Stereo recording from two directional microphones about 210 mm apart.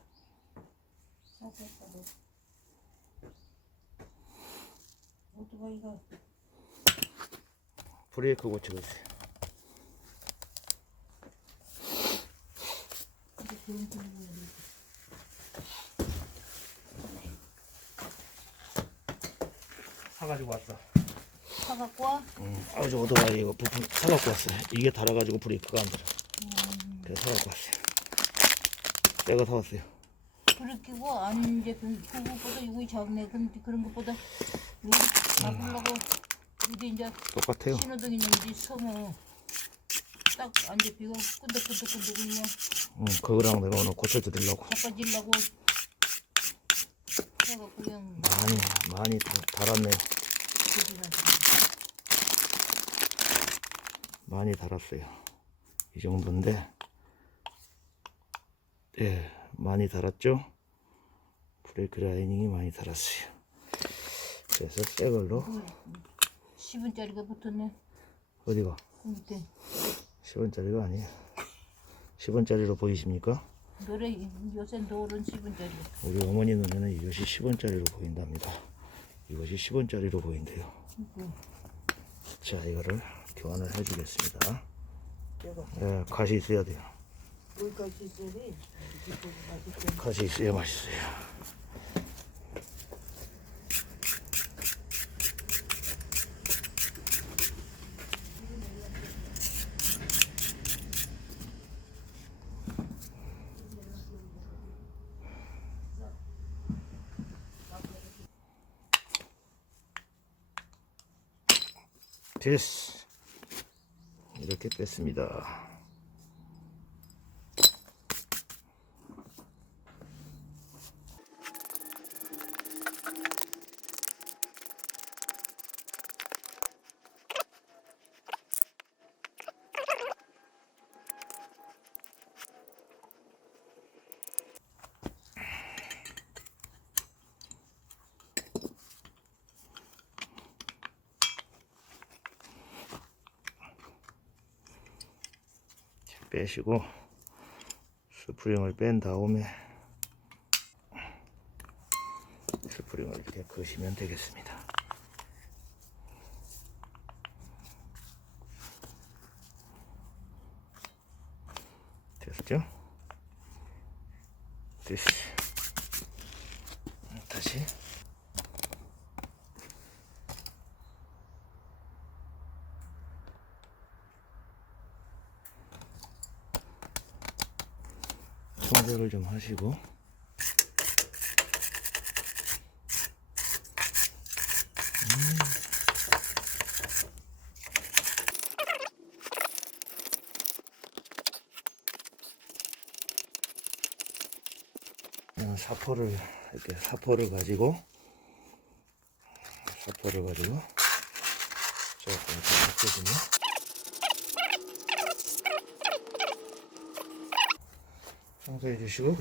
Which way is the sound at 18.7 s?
20° left (ahead or behind).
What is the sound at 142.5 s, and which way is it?
Biting, 5° left (ahead or behind).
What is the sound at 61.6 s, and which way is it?
Speech, 30° left (ahead or behind).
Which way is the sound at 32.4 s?
10° left (ahead or behind).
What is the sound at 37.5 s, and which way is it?
Speech, 15° left (ahead or behind).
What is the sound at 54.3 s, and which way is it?
Speech, 25° left (ahead or behind).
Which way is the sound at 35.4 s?
5° left (ahead or behind).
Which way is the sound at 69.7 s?
15° left (ahead or behind).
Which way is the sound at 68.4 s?
25° left (ahead or behind).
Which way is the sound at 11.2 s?
20° left (ahead or behind).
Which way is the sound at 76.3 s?
35° left (ahead or behind).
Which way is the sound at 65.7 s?
5° left (ahead or behind).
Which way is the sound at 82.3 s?
25° left (ahead or behind).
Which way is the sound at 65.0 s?
15° left (ahead or behind).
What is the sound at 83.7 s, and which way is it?
Speech, 15° right (ahead or behind).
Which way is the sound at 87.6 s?
55° left (ahead or behind).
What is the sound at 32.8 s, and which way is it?
Rub, 5° right (ahead or behind).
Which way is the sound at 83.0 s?
10° left (ahead or behind).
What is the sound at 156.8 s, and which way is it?
Writing, 5° left (ahead or behind).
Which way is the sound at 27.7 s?
50° left (ahead or behind).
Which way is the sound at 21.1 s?
15° left (ahead or behind).